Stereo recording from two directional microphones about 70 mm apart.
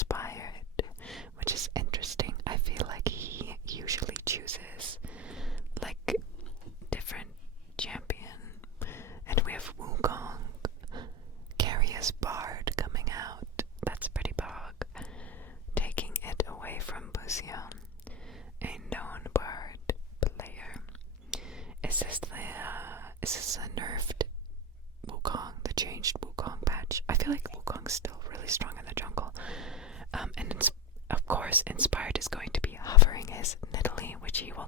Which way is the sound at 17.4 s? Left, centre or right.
Left.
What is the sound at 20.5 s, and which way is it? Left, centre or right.
Whispering, centre.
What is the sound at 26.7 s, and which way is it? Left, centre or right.
Whispering, right.